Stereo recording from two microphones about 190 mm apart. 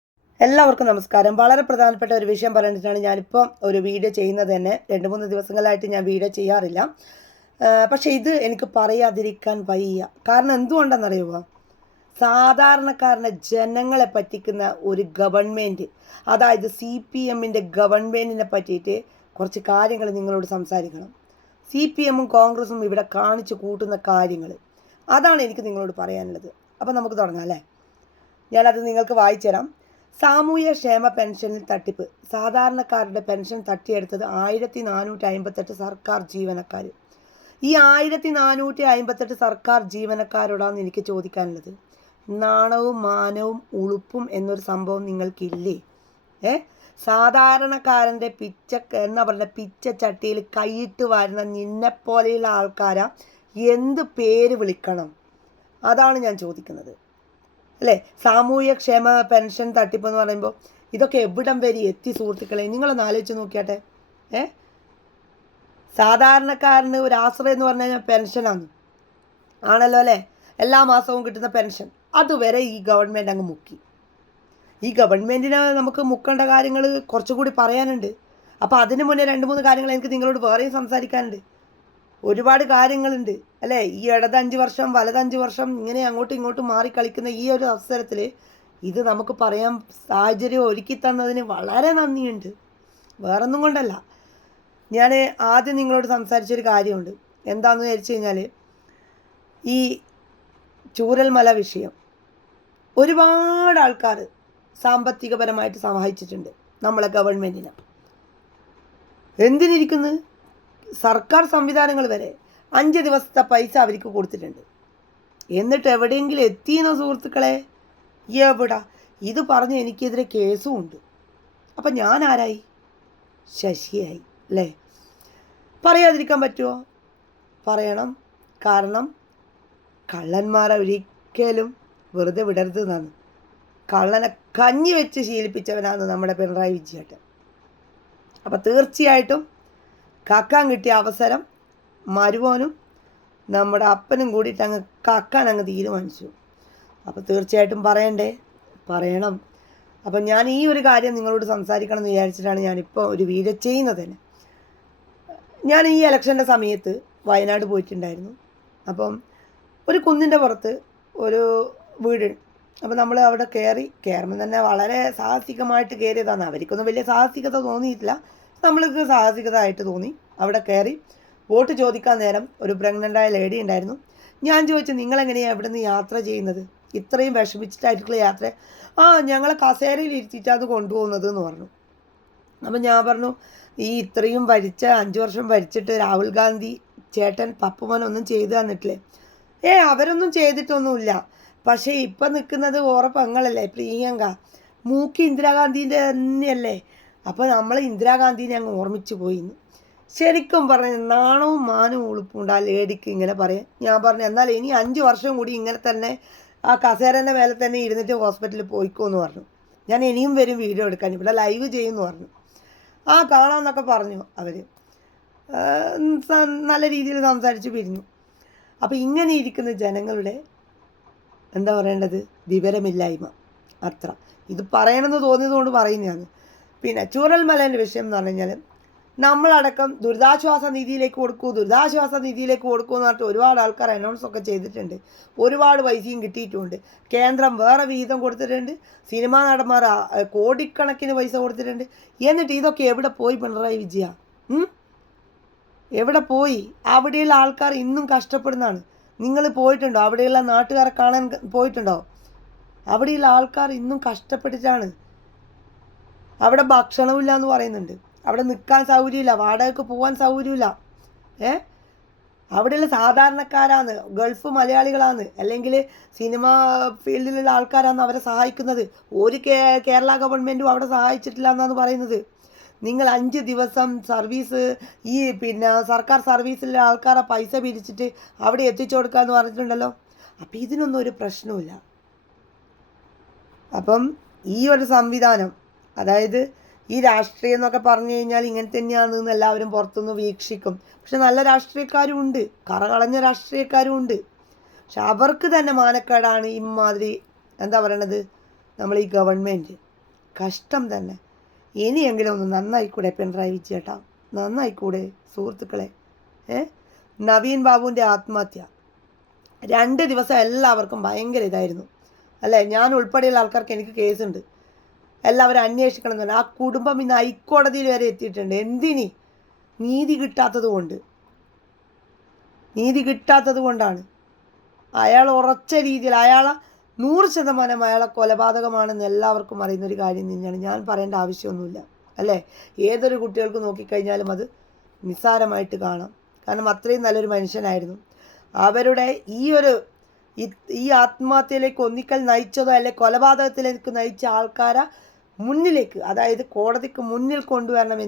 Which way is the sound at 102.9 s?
40° right (ahead or behind).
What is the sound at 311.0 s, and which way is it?
A woman's voice, 40° right (ahead or behind).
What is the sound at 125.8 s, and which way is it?
A woman's voice, 35° right (ahead or behind).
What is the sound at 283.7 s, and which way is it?
Speech, 35° right (ahead or behind).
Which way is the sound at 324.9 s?
35° right (ahead or behind).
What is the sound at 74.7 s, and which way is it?
Speech, 35° right (ahead or behind).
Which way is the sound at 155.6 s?
35° right (ahead or behind).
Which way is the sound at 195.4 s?
40° right (ahead or behind).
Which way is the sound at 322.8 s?
35° right (ahead or behind).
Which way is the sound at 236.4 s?
35° right (ahead or behind).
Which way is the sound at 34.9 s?
20° right (ahead or behind).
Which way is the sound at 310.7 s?
20° right (ahead or behind).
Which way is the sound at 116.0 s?
35° right (ahead or behind).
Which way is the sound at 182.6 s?
35° right (ahead or behind).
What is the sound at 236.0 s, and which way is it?
Speech, 20° right (ahead or behind).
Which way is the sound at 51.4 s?
20° right (ahead or behind).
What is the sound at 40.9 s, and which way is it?
Speech, 40° right (ahead or behind).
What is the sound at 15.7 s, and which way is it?
Speech, 35° right (ahead or behind).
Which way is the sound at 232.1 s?
40° right (ahead or behind).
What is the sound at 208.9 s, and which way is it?
Speech, 35° right (ahead or behind).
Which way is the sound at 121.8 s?
40° right (ahead or behind).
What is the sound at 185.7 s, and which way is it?
Speech, 35° right (ahead or behind).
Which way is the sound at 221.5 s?
35° right (ahead or behind).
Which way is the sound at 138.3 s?
35° right (ahead or behind).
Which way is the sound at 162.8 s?
35° right (ahead or behind).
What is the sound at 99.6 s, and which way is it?
Speech, 35° right (ahead or behind).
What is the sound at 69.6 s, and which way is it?
Speech, 35° right (ahead or behind).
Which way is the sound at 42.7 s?
35° right (ahead or behind).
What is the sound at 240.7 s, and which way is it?
A man's voice, 40° right (ahead or behind).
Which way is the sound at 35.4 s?
40° right (ahead or behind).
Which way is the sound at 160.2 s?
35° right (ahead or behind).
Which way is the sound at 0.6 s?
35° right (ahead or behind).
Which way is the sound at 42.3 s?
15° right (ahead or behind).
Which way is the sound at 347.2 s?
35° right (ahead or behind).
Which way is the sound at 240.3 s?
20° right (ahead or behind).